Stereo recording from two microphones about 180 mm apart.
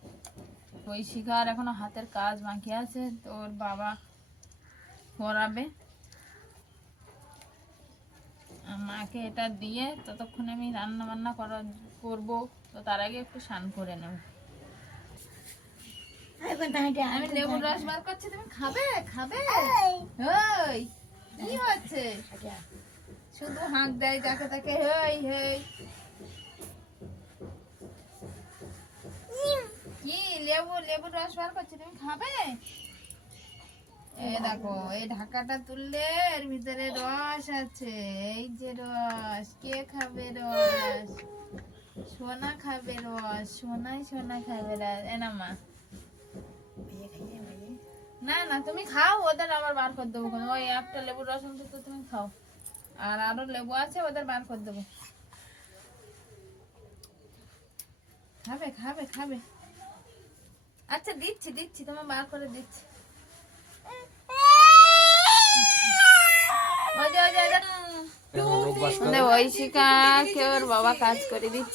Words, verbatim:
ওই শিখার এখনো হাতের কাজ বাকি আছে, তো ওর বাবা করাবে। মাকে এটা দিয়ে ততক্ষণে আমি রান্না বান্না করা করবো, তো তার আগে একটু স্নান করে নেব। আমি লেবুর রস বার করছি, তুমি খাবে খাবে? ওই কি হচ্ছে, শুধু হাঁক দেয় যাকে তাকে, হেই হেই। কি লেবু লেবুর রস বার করছি, তুমি খাবে? এই দেখো, এই ঢাকাটা তুললে এর ভিতরে রস আছে, এই যে রস। কে খাবে রস? সোনা খাবে রস, সোনাই সোনা খাবে রস। এ না মা, না না তুমি খাও, ওদের আবার বার করে দেবো। ওই একটা লেবুর রস অন্তত তুমি খাও, আর আরো লেবু আছে, ওদের বার করে দেবো। খাবে খাবে খাবে। আচ্ছা দিচ্ছি দিচ্ছি, তোমার বার করে দিচ্ছি। ওই শিখা কে ওর বাবা কাজ করে দিচ্ছে।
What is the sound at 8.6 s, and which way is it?
A woman's voice, centre (ahead or behind).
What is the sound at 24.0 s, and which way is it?
Child singing, 20° right (ahead or behind).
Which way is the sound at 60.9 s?
15° right (ahead or behind).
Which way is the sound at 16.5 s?
5° left (ahead or behind).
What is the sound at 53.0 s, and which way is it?
A woman's voice, 20° right (ahead or behind).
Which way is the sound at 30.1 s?
15° right (ahead or behind).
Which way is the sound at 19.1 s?
15° right (ahead or behind).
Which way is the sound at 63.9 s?
5° right (ahead or behind).